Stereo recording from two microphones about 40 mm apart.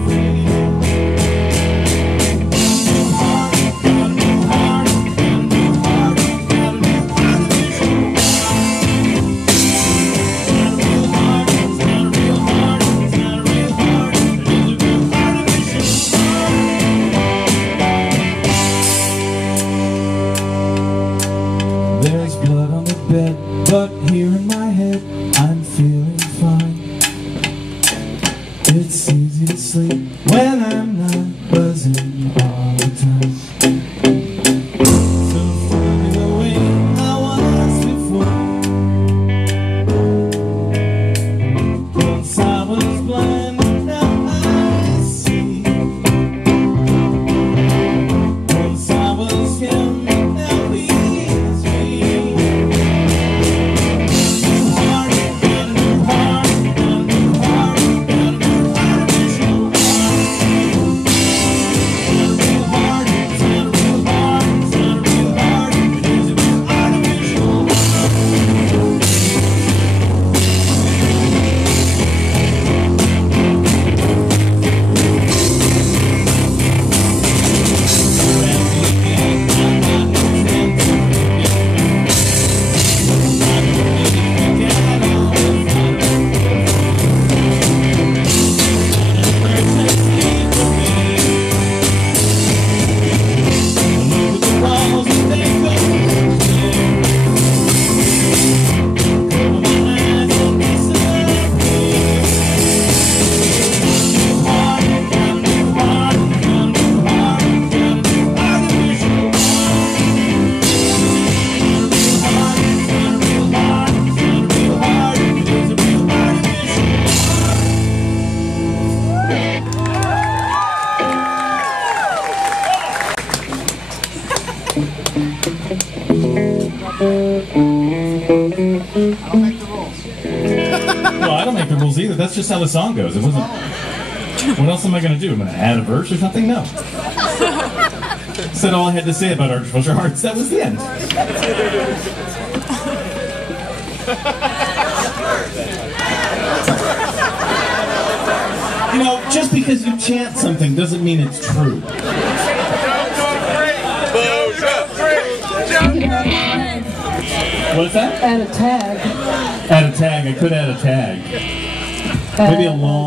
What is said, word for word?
But here in my head, I'm feeling fine. It's easy to sleep when I'm not buzzing all the time. So far away I was before. Once I was blind, but now I see. Once I was him, but now he's me. I don't make the rules. Well, I don't make the rules either. That's just how the song goes. It wasn't. What else am I going to do? Am I going to add a verse or something? No. Said all I had to say about Archibald Hearts. That was the end. You know, just because you chant something doesn't mean it's true. What's that? Add a tag. Add a tag. I could add a tag. Maybe a long...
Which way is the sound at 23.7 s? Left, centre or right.
Centre.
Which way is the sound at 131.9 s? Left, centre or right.
Centre.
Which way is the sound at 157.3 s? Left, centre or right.
Centre.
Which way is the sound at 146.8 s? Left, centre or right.
Centre.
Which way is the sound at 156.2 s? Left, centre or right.
Right.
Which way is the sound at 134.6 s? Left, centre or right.
Centre.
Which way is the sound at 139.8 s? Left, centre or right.
Centre.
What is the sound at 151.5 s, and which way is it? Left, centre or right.
Speech, centre.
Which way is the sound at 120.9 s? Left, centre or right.
Centre.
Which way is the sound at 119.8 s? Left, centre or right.
Centre.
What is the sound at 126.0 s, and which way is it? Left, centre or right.
Music, centre.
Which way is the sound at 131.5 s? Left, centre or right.
Centre.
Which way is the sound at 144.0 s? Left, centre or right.
Left.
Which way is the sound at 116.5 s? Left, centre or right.
Centre.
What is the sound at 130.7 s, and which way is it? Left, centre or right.
Music, left.